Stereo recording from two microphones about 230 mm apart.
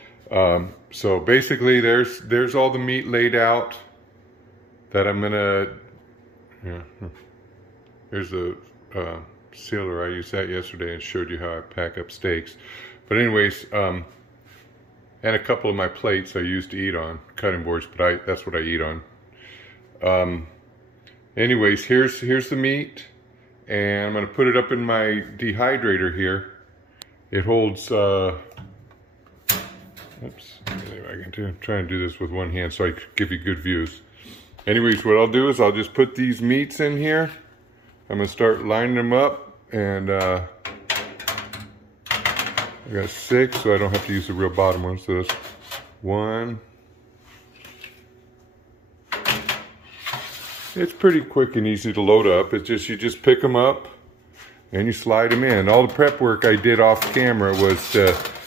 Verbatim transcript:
Um, so basically there's there's all the meat laid out that I'm gonna, yeah, here's the uh, sealer. I used that yesterday and showed you how I pack up steaks. But anyways, um, and a couple of my plates I used to eat on, cutting boards, but I that's what I eat on. Um, anyways, here's here's the meat, and I'm gonna put it up in my dehydrator here. It holds, uh, oops, I can do, try and do this with one hand so I can give you good views. Anyways, what I'll do is I'll just put these meats in here. I'm gonna start lining them up, and uh, I got six, so I don't have to use the real bottom one. So that's one. It's pretty quick and easy to load up. It's just, you just pick them up and you slide them in. All the prep work I did off camera was to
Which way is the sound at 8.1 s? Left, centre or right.
Centre.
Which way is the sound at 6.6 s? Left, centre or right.
Centre.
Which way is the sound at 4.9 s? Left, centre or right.
Centre.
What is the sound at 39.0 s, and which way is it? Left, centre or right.
Speech, centre.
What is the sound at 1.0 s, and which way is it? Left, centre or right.
Speech, centre.